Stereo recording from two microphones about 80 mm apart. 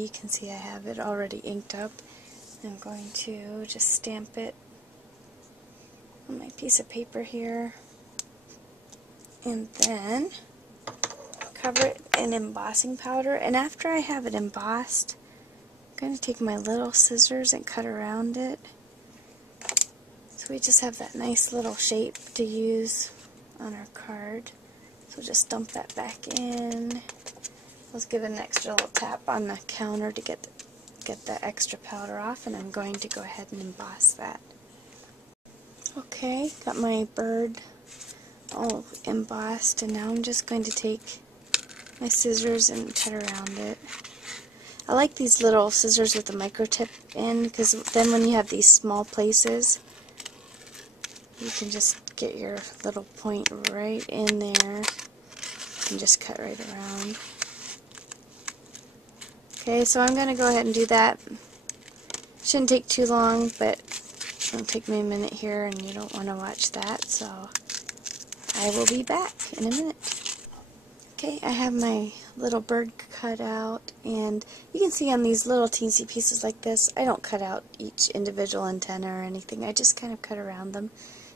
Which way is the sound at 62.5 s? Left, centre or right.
Right.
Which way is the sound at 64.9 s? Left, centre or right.
Right.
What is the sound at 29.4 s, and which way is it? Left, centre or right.
Speech, right.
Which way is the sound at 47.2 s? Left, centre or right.
Right.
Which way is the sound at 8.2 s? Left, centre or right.
Centre.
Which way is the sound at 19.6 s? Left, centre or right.
Centre.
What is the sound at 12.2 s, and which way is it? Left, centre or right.
A woman's voice, right.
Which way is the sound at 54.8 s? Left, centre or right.
Centre.